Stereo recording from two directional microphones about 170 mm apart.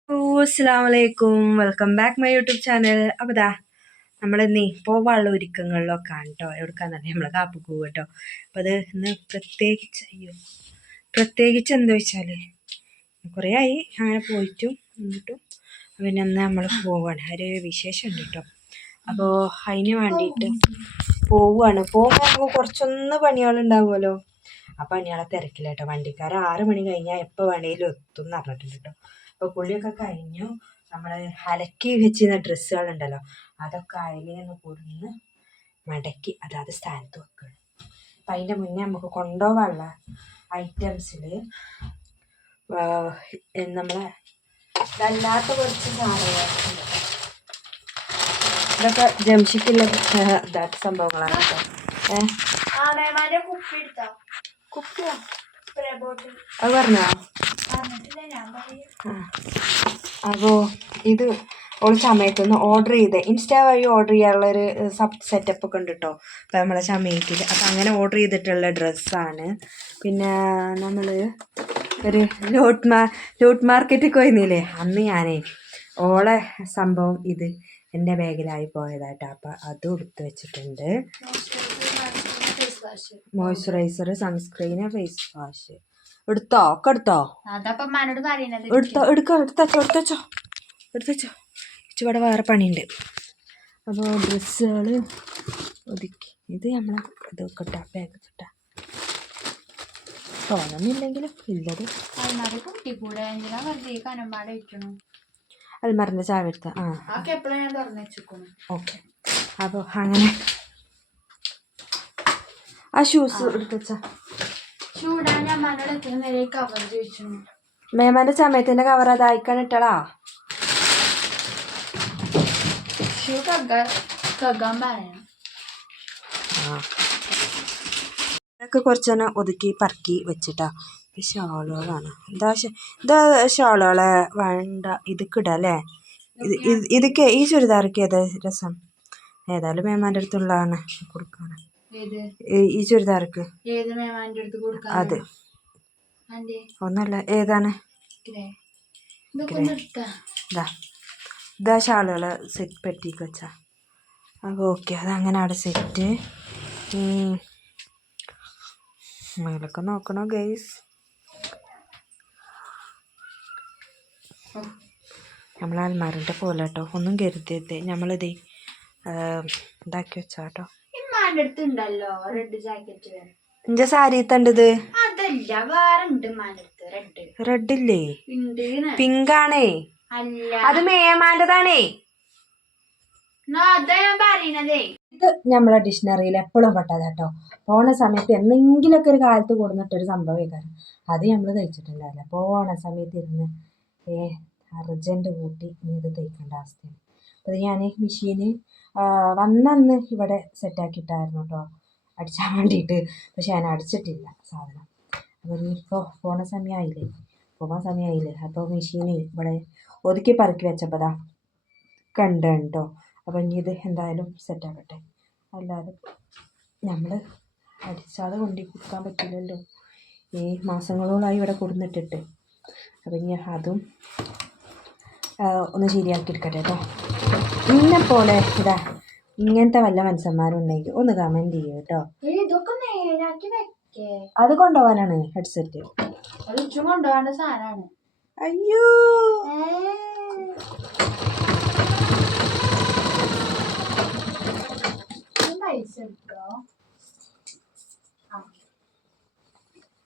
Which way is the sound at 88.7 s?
15° left (ahead or behind).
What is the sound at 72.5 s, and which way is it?
A woman's voice, 10° right (ahead or behind).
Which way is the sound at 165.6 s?
10° right (ahead or behind).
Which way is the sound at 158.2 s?
20° left (ahead or behind).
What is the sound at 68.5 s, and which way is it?
A woman's voice, 5° left (ahead or behind).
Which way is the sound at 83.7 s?
Centre (ahead or behind).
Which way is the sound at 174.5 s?
Centre (ahead or behind).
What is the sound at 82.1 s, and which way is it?
Typewriter, 45° right (ahead or behind).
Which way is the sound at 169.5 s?
10° left (ahead or behind).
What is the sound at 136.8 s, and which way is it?
A woman's voice, 15° left (ahead or behind).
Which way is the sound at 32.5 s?
25° right (ahead or behind).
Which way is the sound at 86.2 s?
15° left (ahead or behind).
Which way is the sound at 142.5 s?
10° right (ahead or behind).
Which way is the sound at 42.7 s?
10° right (ahead or behind).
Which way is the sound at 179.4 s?
10° right (ahead or behind).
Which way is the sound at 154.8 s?
15° left (ahead or behind).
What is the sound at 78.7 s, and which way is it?
A woman's voice, centre (ahead or behind).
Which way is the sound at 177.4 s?
5° left (ahead or behind).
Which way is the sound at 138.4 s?
5° right (ahead or behind).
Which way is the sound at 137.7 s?
15° left (ahead or behind).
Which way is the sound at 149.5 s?
10° right (ahead or behind).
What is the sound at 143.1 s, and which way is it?
A woman's voice, 10° left (ahead or behind).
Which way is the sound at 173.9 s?
10° left (ahead or behind).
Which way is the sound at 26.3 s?
5° right (ahead or behind).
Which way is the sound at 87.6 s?
5° left (ahead or behind).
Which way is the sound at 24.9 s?
5° right (ahead or behind).